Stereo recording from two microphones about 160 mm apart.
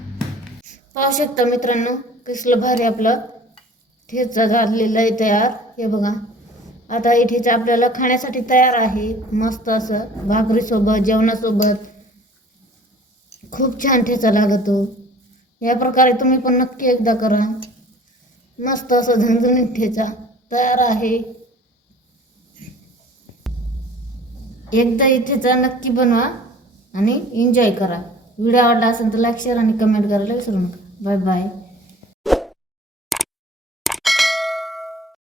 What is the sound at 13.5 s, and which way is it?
A woman's voice, 55° left (ahead or behind).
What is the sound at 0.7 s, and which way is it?
A woman's voice, 50° left (ahead or behind).